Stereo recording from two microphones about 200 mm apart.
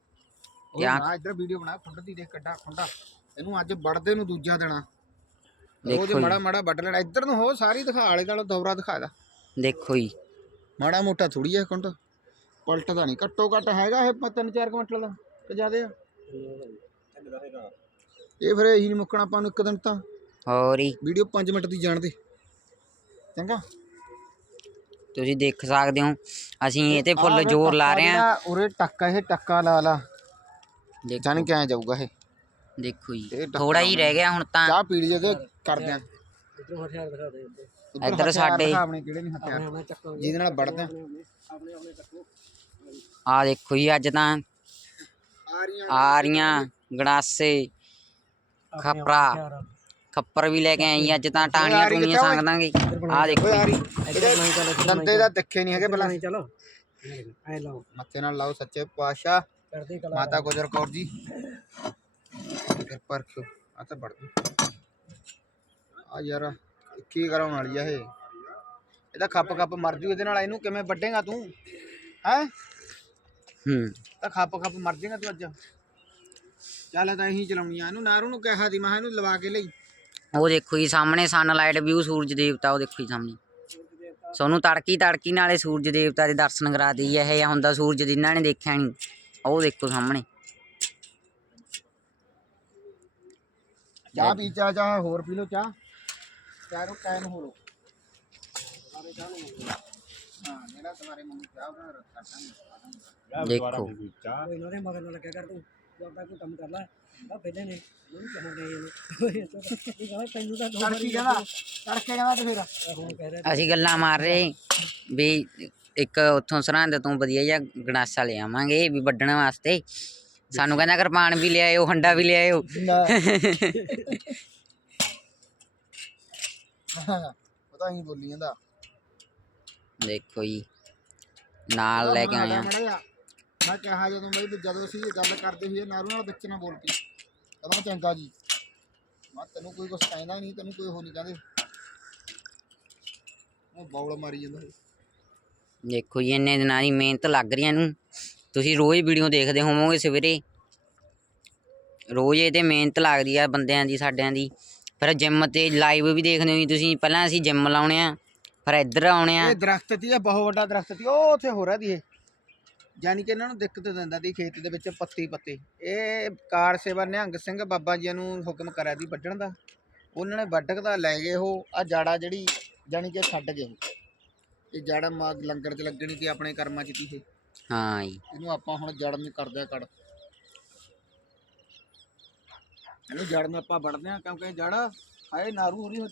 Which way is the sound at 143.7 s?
35° left (ahead or behind).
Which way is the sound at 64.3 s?
15° left (ahead or behind).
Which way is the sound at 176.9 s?
35° left (ahead or behind).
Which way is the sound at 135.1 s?
60° left (ahead or behind).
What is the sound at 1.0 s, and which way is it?
Speech, 60° left (ahead or behind).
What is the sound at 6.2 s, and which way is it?
Speech, 50° left (ahead or behind).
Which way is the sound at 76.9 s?
40° right (ahead or behind).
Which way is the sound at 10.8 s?
45° right (ahead or behind).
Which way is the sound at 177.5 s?
5° right (ahead or behind).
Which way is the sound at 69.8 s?
5° left (ahead or behind).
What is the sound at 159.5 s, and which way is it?
Speech, 55° left (ahead or behind).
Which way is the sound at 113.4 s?
10° right (ahead or behind).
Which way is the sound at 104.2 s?
55° left (ahead or behind).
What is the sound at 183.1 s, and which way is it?
A man's voice, 65° left (ahead or behind).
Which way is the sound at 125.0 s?
35° left (ahead or behind).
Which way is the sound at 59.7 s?
25° right (ahead or behind).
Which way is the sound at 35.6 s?
45° right (ahead or behind).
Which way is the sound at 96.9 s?
5° right (ahead or behind).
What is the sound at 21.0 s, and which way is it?
Speech, 55° right (ahead or behind).